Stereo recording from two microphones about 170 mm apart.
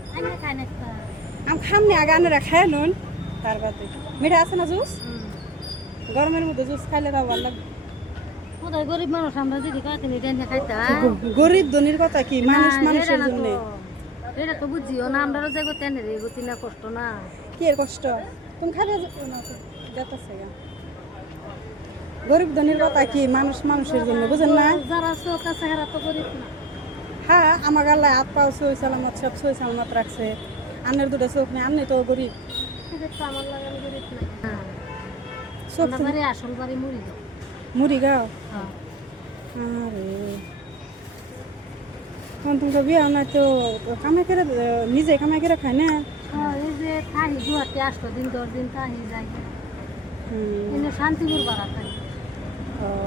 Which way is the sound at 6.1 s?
65° right (ahead or behind).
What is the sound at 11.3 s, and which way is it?
Speech, 80° right.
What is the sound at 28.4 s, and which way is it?
Speech, 75° right (ahead or behind).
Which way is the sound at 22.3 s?
60° right (ahead or behind).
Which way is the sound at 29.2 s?
90° right.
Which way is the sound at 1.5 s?
65° right (ahead or behind).